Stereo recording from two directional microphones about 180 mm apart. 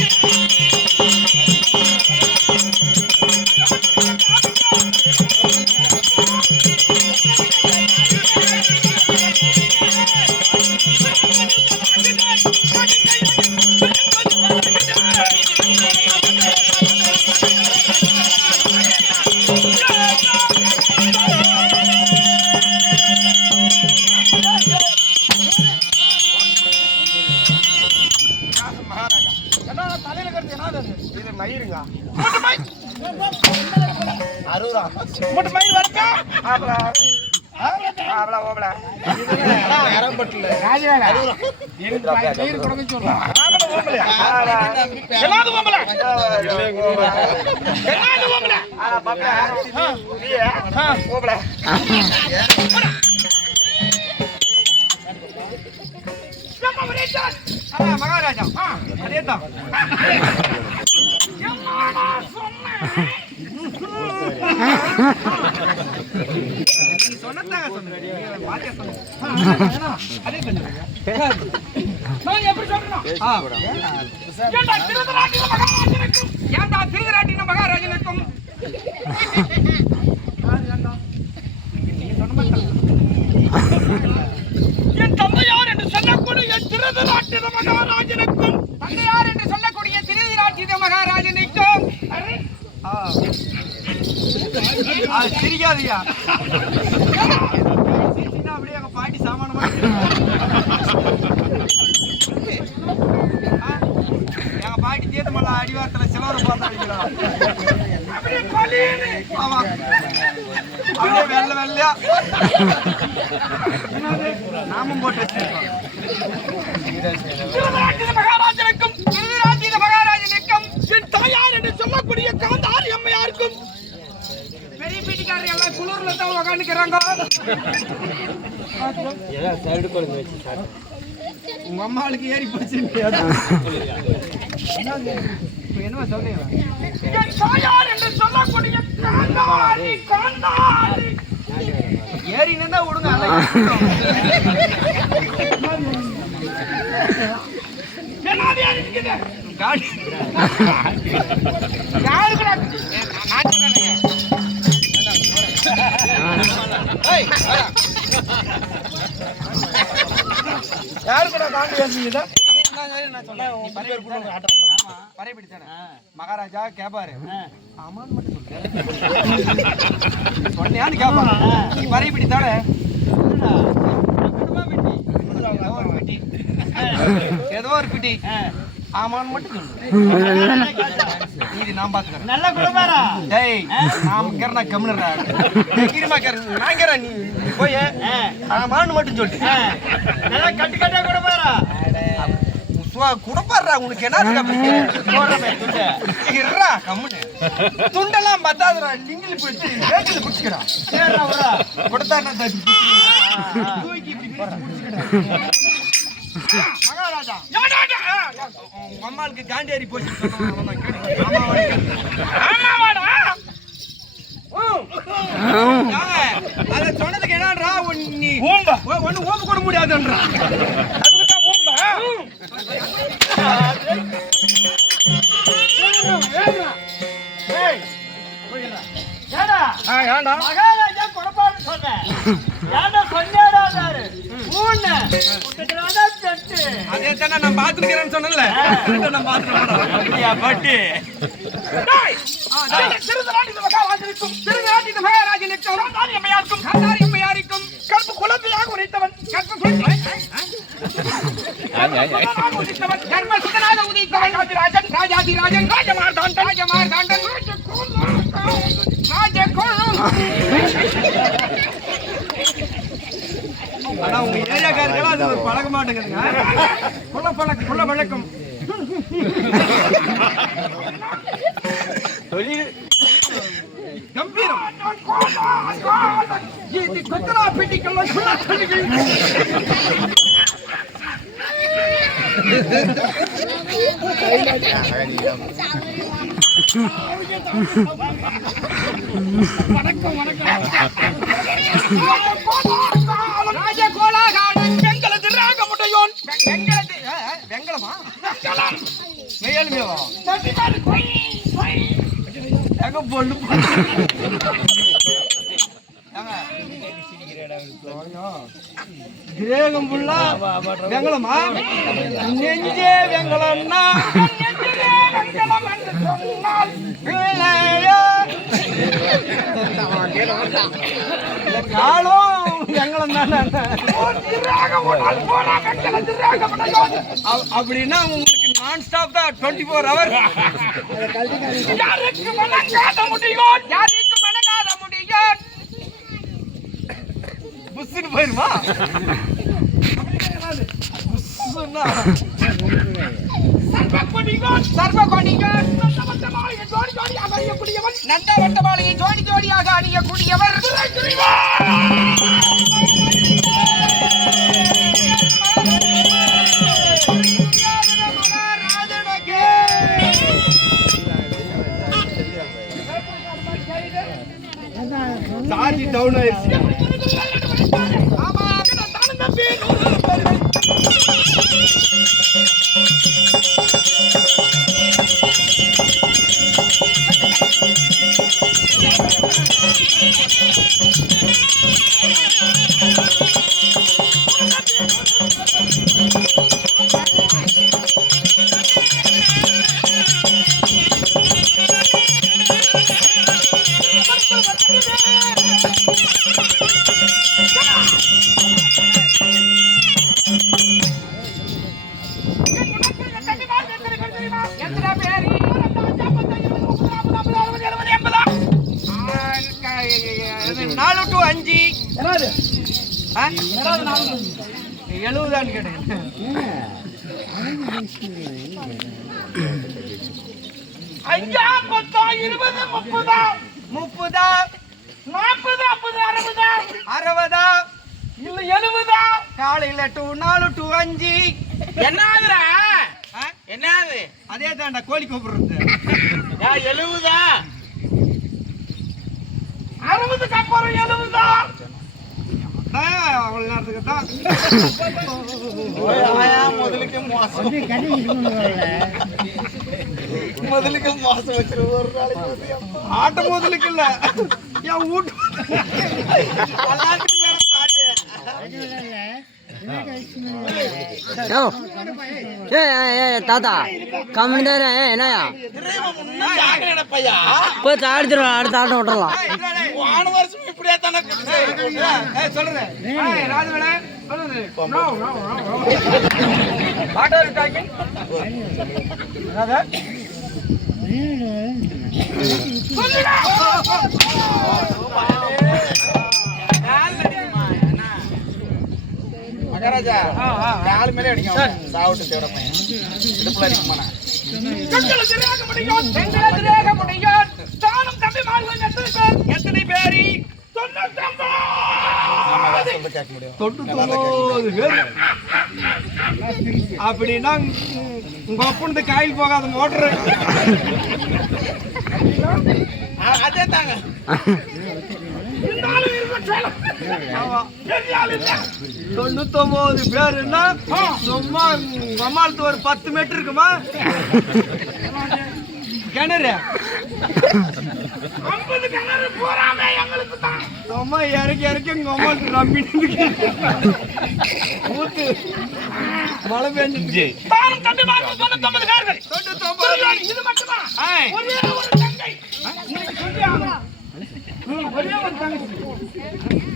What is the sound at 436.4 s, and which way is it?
Speech, 40° left (ahead or behind).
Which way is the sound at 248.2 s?
15° right (ahead or behind).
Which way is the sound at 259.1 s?
15° left (ahead or behind).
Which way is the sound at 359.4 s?
30° left (ahead or behind).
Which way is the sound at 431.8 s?
55° left (ahead or behind).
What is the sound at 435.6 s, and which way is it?
Honk, 60° right (ahead or behind).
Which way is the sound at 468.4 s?
15° right (ahead or behind).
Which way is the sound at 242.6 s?
5° right (ahead or behind).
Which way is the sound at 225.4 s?
35° left (ahead or behind).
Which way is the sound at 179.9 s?
15° right (ahead or behind).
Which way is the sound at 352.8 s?
45° left (ahead or behind).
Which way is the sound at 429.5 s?
10° left (ahead or behind).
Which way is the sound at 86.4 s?
20° right (ahead or behind).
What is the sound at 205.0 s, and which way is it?
Speech, 5° right (ahead or behind).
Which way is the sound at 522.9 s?
5° right (ahead or behind).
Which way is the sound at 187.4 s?
Centre (ahead or behind).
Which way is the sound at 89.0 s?
10° right (ahead or behind).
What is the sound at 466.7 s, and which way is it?
Speech, 45° left (ahead or behind).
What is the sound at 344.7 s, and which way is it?
Music, centre (ahead or behind).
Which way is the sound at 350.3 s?
5° left (ahead or behind).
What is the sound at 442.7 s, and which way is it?
Speech, 15° right (ahead or behind).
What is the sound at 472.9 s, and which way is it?
Speech, centre (ahead or behind).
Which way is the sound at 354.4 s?
40° left (ahead or behind).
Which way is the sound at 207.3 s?
10° left (ahead or behind).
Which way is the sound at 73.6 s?
55° left (ahead or behind).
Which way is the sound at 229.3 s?
20° left (ahead or behind).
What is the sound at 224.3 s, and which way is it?
Music, 50° left (ahead or behind).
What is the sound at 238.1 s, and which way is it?
Speech, 5° right (ahead or behind).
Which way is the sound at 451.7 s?
40° left (ahead or behind).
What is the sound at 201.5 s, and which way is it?
A man's voice, 40° right (ahead or behind).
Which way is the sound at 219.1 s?
10° right (ahead or behind).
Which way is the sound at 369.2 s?
20° left (ahead or behind).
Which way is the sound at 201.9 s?
20° right (ahead or behind).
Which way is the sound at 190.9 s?
10° left (ahead or behind).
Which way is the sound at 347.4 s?
45° left (ahead or behind).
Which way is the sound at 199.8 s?
20° right (ahead or behind).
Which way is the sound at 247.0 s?
Centre (ahead or behind).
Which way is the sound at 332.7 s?
Centre (ahead or behind).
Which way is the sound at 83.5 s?
15° left (ahead or behind).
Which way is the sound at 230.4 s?
20° left (ahead or behind).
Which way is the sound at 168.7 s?
50° right (ahead or behind).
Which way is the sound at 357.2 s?
50° left (ahead or behind).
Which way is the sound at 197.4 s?
45° right (ahead or behind).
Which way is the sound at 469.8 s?
45° left (ahead or behind).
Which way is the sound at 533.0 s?
30° right (ahead or behind).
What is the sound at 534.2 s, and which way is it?
Speech, 50° right (ahead or behind).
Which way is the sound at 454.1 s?
45° left (ahead or behind).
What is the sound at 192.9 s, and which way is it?
Speech, 10° left (ahead or behind).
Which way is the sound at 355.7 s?
25° left (ahead or behind).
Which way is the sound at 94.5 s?
45° right (ahead or behind).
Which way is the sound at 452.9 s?
10° right (ahead or behind).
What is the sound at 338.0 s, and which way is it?
Speech, 10° left (ahead or behind).